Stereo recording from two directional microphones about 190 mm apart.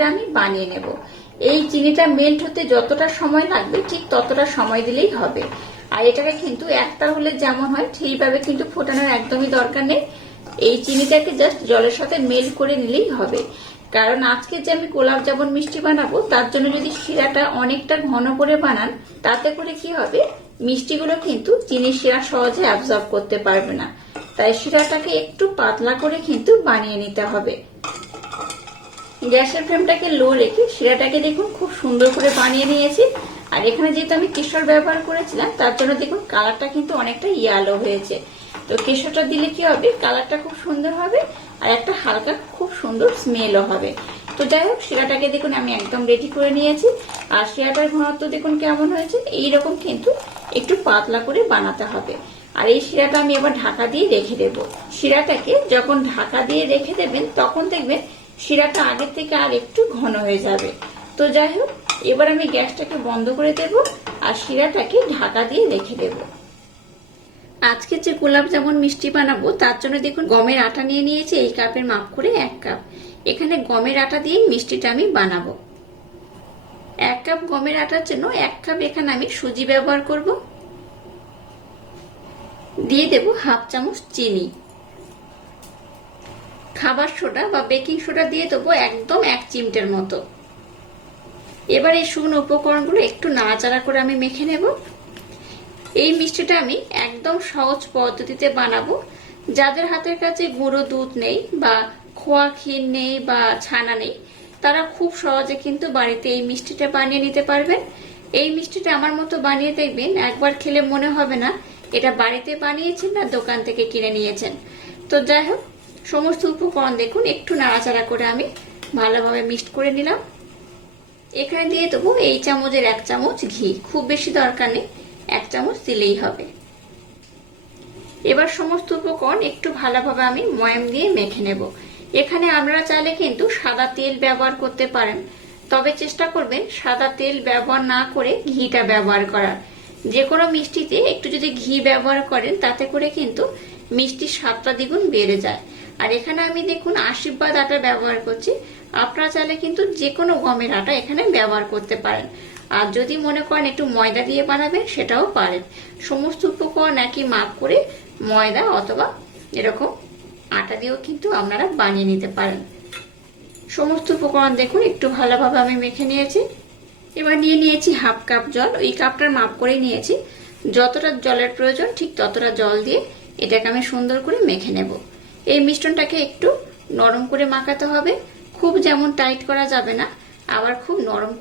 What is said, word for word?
আমি বানিয়ে নেব। এই চিনিটা মেল্ট হতে যতটা সময় লাগবে ঠিক ততটা সময় দিলেই হবে। আর এটাকে কিন্তু একতার হলে যেমন হয় সেইভাবে কিন্তু ফোটানোর একদমই দরকার নেই। এই চিনিটাকে জাস্ট জলের সাথে মেল্ট করে নিলেই হবে। কারণ আজকে যে আমি গোলাপ জামুন মিষ্টি বানাবো তার জন্য যদি শিরাটা অনেকটা ঘন করে বানান তাতে করে কি হবে, মিষ্টিগুলো কিন্তু চিনির শিরা সহজে অ্যাবজর্ব করতে পারবে না। তাই শিরাটাকে একটু পাতলা করে কিন্তু বানিয়ে নিতে হবে। গ্যাসের ফ্লেমটাকে লো রেখে শিরাটাকে দেখুন খুব সুন্দর করে বানিয়ে নিয়েছি। আর এখানে যেহেতু আমি কেশর ব্যবহার করেছিলাম তার জন্য দেখুন কালারটা কিন্তু অনেকটা ইয়েলো হয়েছে। তো কেশরটা দিলে কি হবে, কালারটা খুব সুন্দর হবে আর একটা হালকা খুব সুন্দর স্মেলও হবে। তো যাই হোক, শিরাটাকে দেখুন আমি একদম রেডি করে নিয়েছি। আর শিরাটার ঘনত্ব দেখুন কেমন হয়েছে, এইরকম কিন্তু একটু পাতলা করে বানাতে হবে। আর এই শিরাটা আমি এবার ঢাকা দিয়ে রেখে দেব। শিরাটাকে যখন ঢাকা দিয়ে রেখে দেবেন তখন দেখবেন শিরাটা আগের থেকে আর একটু ঘন হয়ে যাবে। তো যাই হোক, এবার আমি গ্যাসটাকে বন্ধ করে দেব আর শিরাটাকে ঢাকা দিয়ে রেখে দেব। আজকে যে গোলাপ জামুন মিষ্টি বানাবো তার জন্য দেখুন গমের আটা নিয়ে নিয়েছি এই কাপের মাপ করে এক কাপ। এখানে গমের আটা দিয়ে মিষ্টিটা আমি বানাবো। এক কাপ গমের আটার জন্য এক কাপ এখানে আমি সুজি ব্যবহার করব। দিয়ে দেব হাফ চামচ চিনি, খাবার সোডা বা বেকিং সোডা দিয়ে দেবো একদম এক চিমটের মতো। এবার এই শুকনো উপকরণগুলো একটু নাড়াচাড়া করে আমি মেখে নেব। এই মিষ্টিটা আমি একদম সহজ পদ্ধতিতে বানাবো। যাদের হাতের কাছে গুঁড়ো দুধ নেই বা খোয়া ক্ষীর নেই বা ছানা নেই তারা খুব সহজে কিন্তু বাড়িতে এই মিষ্টিটা বানিয়ে নিতে পারবেন। এই মিষ্টিটা আমার মতো বানিয়ে দেখবেন, একবার খেলে মনে হবে না এটা বাড়িতে বানিয়েছেন না দোকান থেকে কিনে নিয়েছেন। তো যাই হোক, সমস্ত উপকরণ দেখুন একটু নাড়াচাড়া করে আমি ভালোভাবে মিক্সড করে নিলাম। এখানে দিয়ে দেবো এই চামচের এক চামচ ঘি, খুব বেশি দরকার নেই, এক চামচ দিলেই হবে। এবার সমস্ত উপকরণ একটু ভালোভাবে আমি ময়াম দিয়ে মেখে নেব। এখানে আপনারা চাইলে কিন্তু সাদা তেল ব্যবহার করতে পারেন, তবে চেষ্টা করবেন সাদা তেল ব্যবহার না করে ঘিটা ব্যবহার করার। যে কোনো মিষ্টিতে একটু যদি ঘি ব্যবহার করেন তাতে করে কিন্তু মিষ্টির স্বাদটা দ্বিগুণ বেড়ে যায়। আর এখানে আমি দেখুন আশীর্বাদ আটা ব্যবহার করছি, আপনারা চাইলে কিন্তু যে কোনো গমের আটা এখানে ব্যবহার করতে পারেন। আর যদি মনে করেন একটু ময়দা দিয়ে বানাবেন সেটাও পারেন। সমস্ত উপকরণ একই মাপ করে ময়দা অথবা এরকম আটা দিয়েও কিন্তু আপনারা বানিয়ে নিতে পারেন। সমস্ত উপকরণ দেখুন একটু ভালোভাবে আমি মেখে নিয়েছি। এবার নিয়ে নিয়েছি হাফ কাপ জল, ওই কাপটার মাপ করে নিয়েছি। যতটা জলের প্রয়োজন ঠিক ততটা জল দিয়ে এটাকে আমি সুন্দর করে মেখে নেব। এই মিশ্রণটাকে একটু নরম করে মাখাতে হবে, খুব যেমন টাইট করা যাবে না আবার খুব নরম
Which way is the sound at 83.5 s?
50° right (ahead or behind).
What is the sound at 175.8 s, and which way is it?
A woman's voice, 65° right (ahead or behind).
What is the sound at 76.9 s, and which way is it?
A woman's voice, 60° right (ahead or behind).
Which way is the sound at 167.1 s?
60° right (ahead or behind).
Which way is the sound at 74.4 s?
65° right (ahead or behind).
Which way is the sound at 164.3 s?
70° right (ahead or behind).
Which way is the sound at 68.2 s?
60° right (ahead or behind).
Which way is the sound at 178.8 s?
60° right (ahead or behind).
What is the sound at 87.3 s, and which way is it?
A woman's voice, 60° right (ahead or behind).